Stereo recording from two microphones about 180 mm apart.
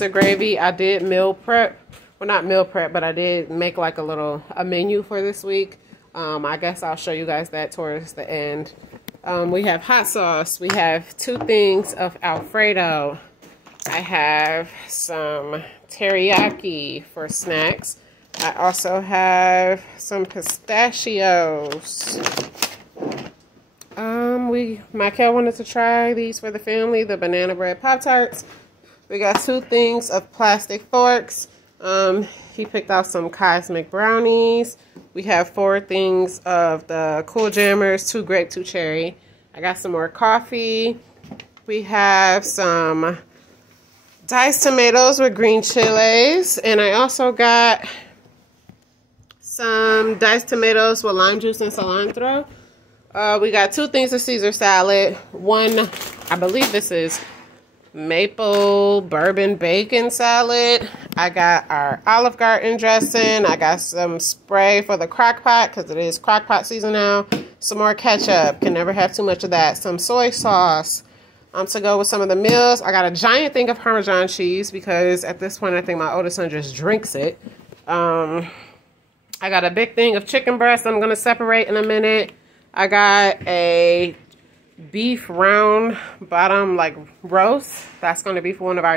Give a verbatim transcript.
The gravy, I did meal prep. Well, not meal prep, but I did make like a little a menu for this week. Um, I guess I'll show you guys that towards the end. Um, we have hot sauce. We have two things of Alfredo. I have some teriyaki for snacks. I also have some pistachios. Um, we, Michael wanted to try these for the family, the banana bread Pop-Tarts. We got two things of plastic forks. Um, he picked out some cosmic brownies. We have four things of the Cool Jammers, two grape, two cherry. I got some more coffee. We have some diced tomatoes with green chilies. And I also got some diced tomatoes with lime juice and cilantro. Uh, we got two things of Caesar salad. One, I believe this is maple bourbon bacon salad. I got our Olive Garden dressing. I got some spray for the crock pot because it is crock pot season now. Some more ketchup. Can never have too much of that. Some soy sauce um, to go with some of the meals. I got a giant thing of Parmesan cheese because at this point I think my oldest son just drinks it. Um, I got a big thing of chicken breast I'm going to separate in a minute. I got a beef round bottom like roast. That's going to be for one of our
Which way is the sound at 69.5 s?
30° left (ahead or behind).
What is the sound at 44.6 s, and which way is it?
Speech, 10° left (ahead or behind).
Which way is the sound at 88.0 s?
5° left (ahead or behind).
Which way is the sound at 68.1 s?
25° left (ahead or behind).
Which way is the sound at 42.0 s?
15° left (ahead or behind).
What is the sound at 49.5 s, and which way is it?
Speech, 5° left (ahead or behind).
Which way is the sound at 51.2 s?
25° left (ahead or behind).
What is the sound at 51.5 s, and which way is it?
Speech, 40° left (ahead or behind).